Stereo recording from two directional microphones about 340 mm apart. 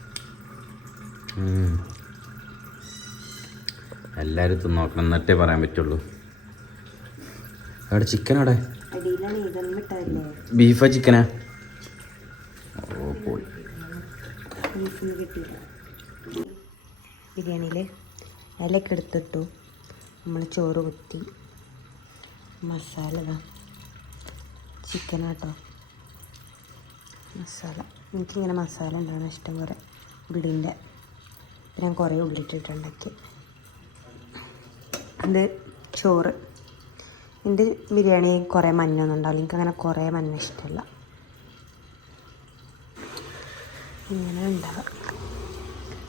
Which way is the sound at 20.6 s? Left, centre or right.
Left.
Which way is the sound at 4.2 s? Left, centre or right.
Centre.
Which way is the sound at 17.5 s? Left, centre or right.
Centre.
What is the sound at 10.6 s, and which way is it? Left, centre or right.
Speech, centre.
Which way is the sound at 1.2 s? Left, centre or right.
Centre.